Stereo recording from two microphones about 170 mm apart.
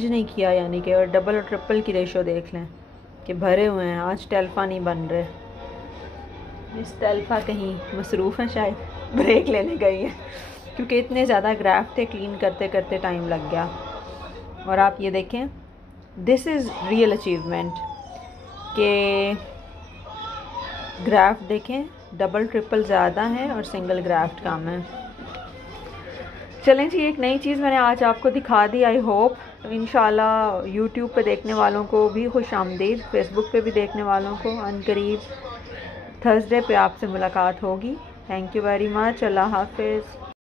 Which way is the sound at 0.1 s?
5° right (ahead or behind).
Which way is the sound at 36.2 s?
Centre (ahead or behind).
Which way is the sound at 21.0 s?
Centre (ahead or behind).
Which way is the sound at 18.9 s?
45° left (ahead or behind).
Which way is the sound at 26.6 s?
10° left (ahead or behind).